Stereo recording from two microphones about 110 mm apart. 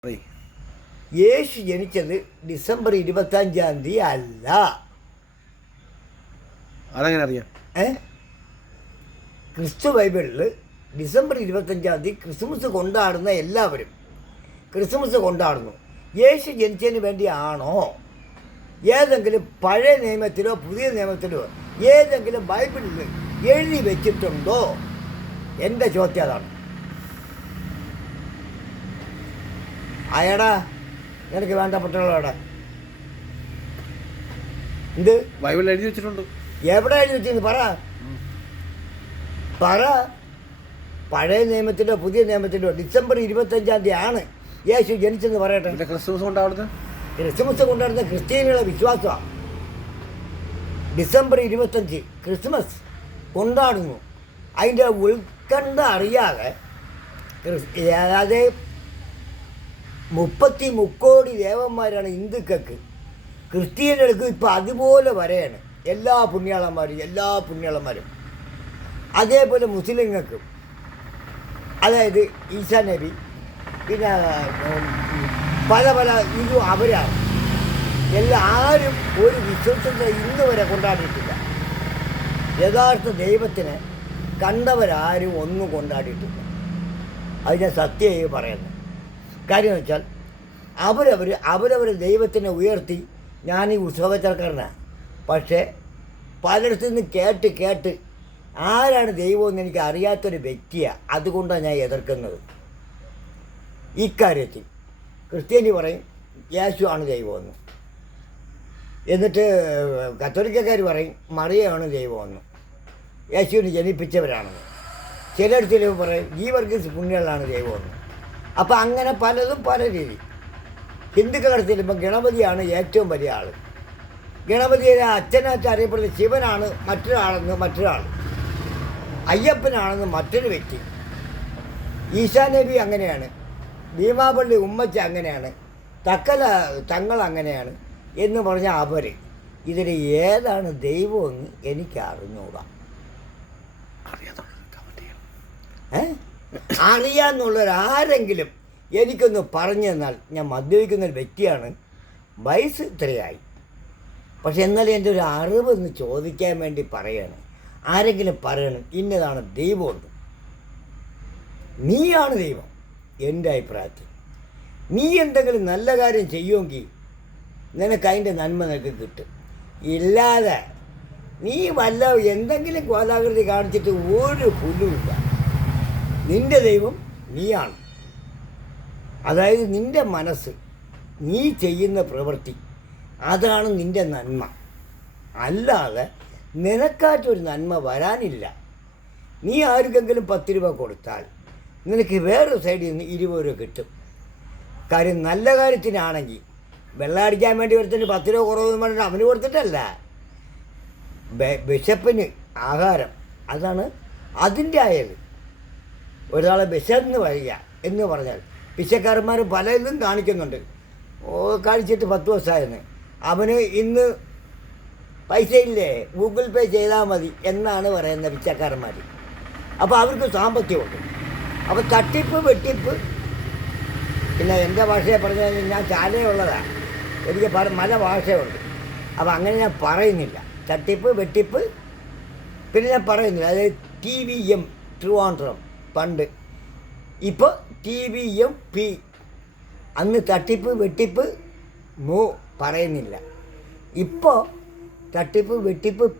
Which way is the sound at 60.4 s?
30° left (ahead or behind).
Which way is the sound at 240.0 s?
25° left (ahead or behind).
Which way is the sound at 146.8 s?
35° left (ahead or behind).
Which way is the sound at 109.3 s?
35° left (ahead or behind).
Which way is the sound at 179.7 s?
35° left (ahead or behind).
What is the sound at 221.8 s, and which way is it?
A man's voice, 30° left (ahead or behind).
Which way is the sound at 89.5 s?
10° left (ahead or behind).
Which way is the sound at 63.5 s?
15° left (ahead or behind).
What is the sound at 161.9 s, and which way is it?
A man's voice, 30° left (ahead or behind).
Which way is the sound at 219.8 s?
30° left (ahead or behind).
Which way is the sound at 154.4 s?
30° left (ahead or behind).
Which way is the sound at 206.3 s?
30° left (ahead or behind).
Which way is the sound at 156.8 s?
30° left (ahead or behind).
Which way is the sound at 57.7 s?
25° left (ahead or behind).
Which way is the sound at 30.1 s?
30° left (ahead or behind).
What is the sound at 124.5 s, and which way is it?
A man's voice, 25° left (ahead or behind).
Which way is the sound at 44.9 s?
25° left (ahead or behind).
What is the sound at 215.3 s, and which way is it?
A man's voice, 35° left (ahead or behind).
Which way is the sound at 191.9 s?
25° left (ahead or behind).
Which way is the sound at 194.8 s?
30° left (ahead or behind).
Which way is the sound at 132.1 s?
30° left (ahead or behind).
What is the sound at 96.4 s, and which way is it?
Speech, 30° left (ahead or behind).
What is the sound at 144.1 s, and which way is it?
Music, 25° left (ahead or behind).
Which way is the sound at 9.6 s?
30° left (ahead or behind).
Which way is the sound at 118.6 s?
30° left (ahead or behind).